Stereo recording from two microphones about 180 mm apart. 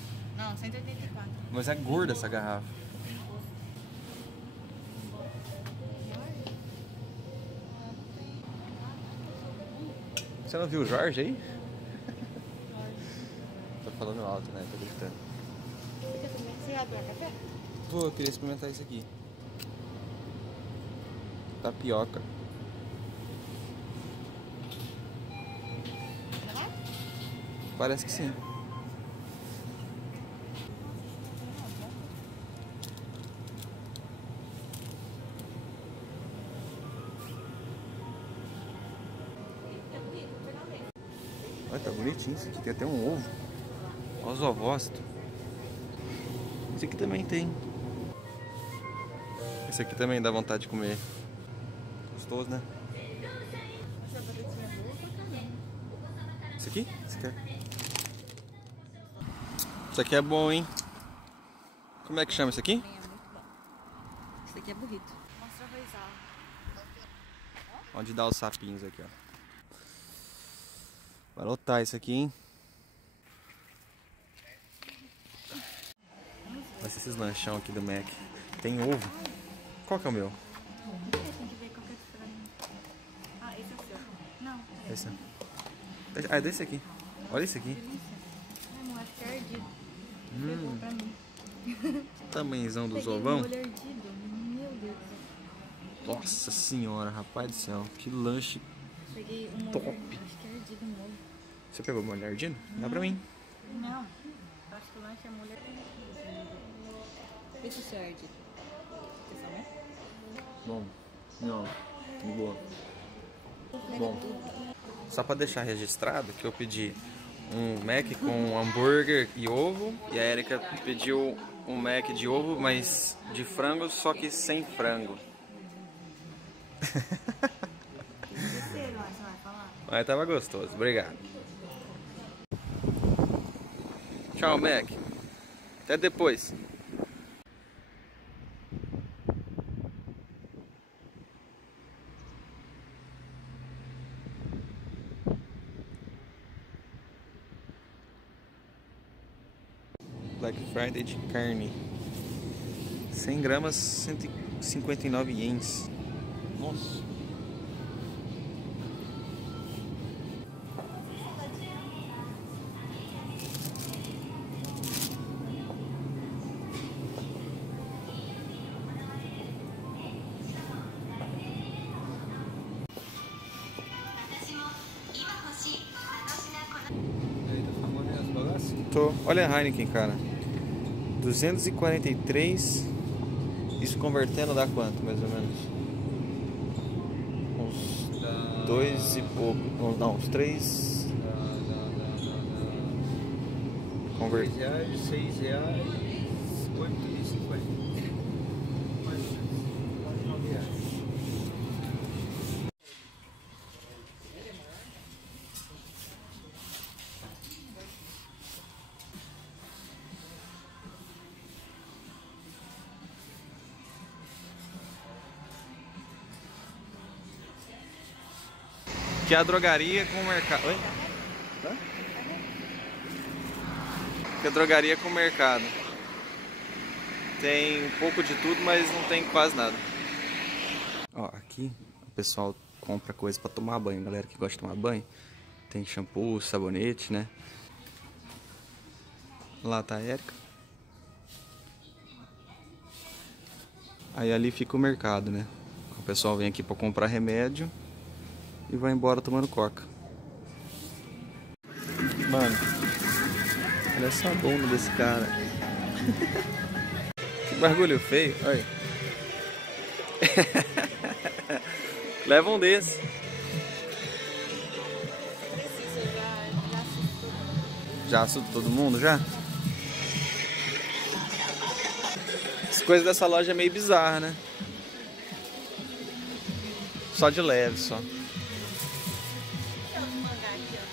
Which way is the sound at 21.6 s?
20° right (ahead or behind).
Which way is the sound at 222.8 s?
50° left (ahead or behind).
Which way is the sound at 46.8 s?
5° right (ahead or behind).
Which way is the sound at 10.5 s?
15° right (ahead or behind).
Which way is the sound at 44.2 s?
10° right (ahead or behind).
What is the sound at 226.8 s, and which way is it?
Vehicle, 60° right (ahead or behind).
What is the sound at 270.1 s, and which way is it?
Music, 55° right (ahead or behind).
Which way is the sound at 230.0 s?
65° right (ahead or behind).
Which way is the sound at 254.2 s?
15° left (ahead or behind).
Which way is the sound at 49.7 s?
10° right (ahead or behind).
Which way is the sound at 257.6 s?
10° right (ahead or behind).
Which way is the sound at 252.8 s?
20° left (ahead or behind).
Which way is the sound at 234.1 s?
10° right (ahead or behind).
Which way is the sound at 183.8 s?
10° left (ahead or behind).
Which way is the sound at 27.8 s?
25° right (ahead or behind).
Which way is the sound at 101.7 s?
5° right (ahead or behind).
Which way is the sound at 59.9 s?
Centre (ahead or behind).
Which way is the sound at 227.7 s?
65° right (ahead or behind).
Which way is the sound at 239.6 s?
Centre (ahead or behind).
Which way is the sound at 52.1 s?
15° left (ahead or behind).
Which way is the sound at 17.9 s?
35° right (ahead or behind).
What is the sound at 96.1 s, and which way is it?
Speech, 5° right (ahead or behind).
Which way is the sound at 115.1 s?
15° right (ahead or behind).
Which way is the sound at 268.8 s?
15° right (ahead or behind).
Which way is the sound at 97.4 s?
30° right (ahead or behind).